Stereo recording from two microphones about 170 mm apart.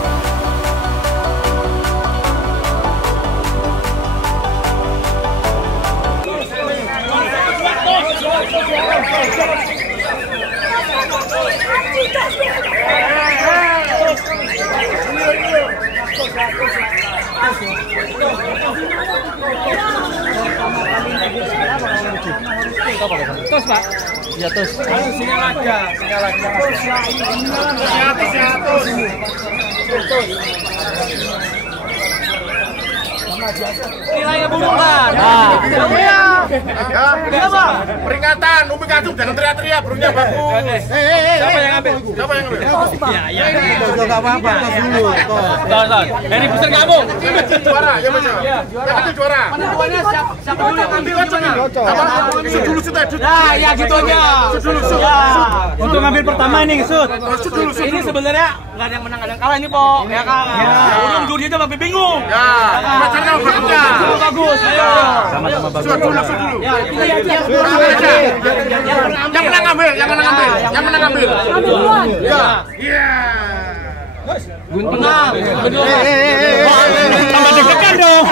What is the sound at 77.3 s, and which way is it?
Speech, 45° left (ahead or behind).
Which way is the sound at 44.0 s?
10° right (ahead or behind).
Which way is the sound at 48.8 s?
10° left (ahead or behind).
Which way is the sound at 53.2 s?
15° left (ahead or behind).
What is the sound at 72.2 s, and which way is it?
Speech, 15° right (ahead or behind).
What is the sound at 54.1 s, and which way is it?
Speech, 30° left (ahead or behind).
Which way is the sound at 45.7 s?
25° right (ahead or behind).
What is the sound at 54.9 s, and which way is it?
Speech, 10° left (ahead or behind).